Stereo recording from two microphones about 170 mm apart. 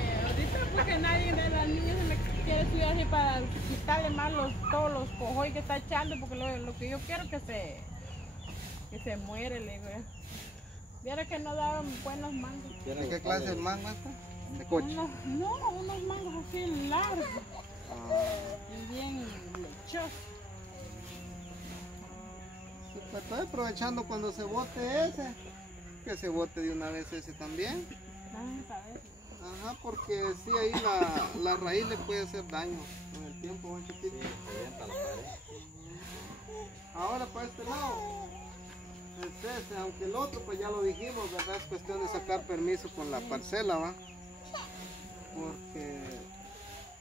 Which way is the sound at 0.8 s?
70° left (ahead or behind).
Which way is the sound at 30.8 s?
5° right (ahead or behind).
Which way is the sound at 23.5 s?
20° right (ahead or behind).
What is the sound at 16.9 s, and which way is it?
A child's voice, 30° left (ahead or behind).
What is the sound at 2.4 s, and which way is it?
Speech, 40° left (ahead or behind).